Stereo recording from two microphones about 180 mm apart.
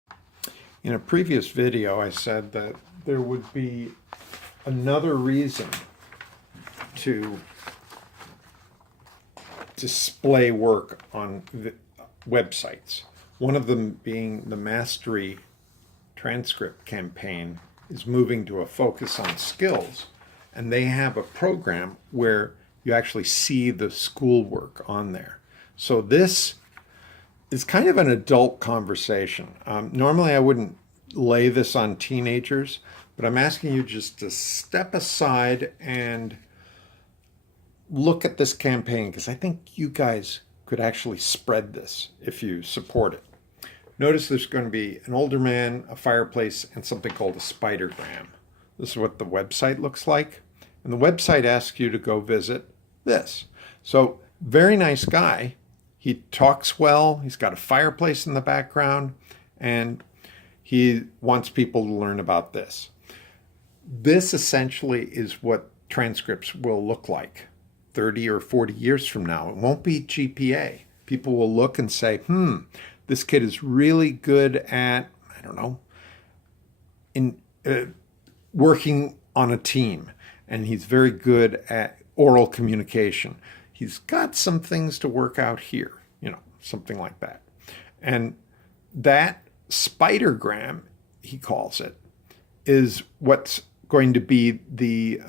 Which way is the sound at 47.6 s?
50° left (ahead or behind).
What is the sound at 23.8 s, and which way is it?
Speech, 45° left (ahead or behind).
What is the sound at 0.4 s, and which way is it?
Speech, 40° left (ahead or behind).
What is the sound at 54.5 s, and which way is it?
Speech, 45° left (ahead or behind).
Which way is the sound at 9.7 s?
40° left (ahead or behind).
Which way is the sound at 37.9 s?
30° left (ahead or behind).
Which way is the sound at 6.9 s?
50° left (ahead or behind).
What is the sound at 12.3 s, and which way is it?
Speech, 40° left (ahead or behind).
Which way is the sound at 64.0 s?
50° left (ahead or behind).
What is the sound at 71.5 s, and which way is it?
Speech, 45° left (ahead or behind).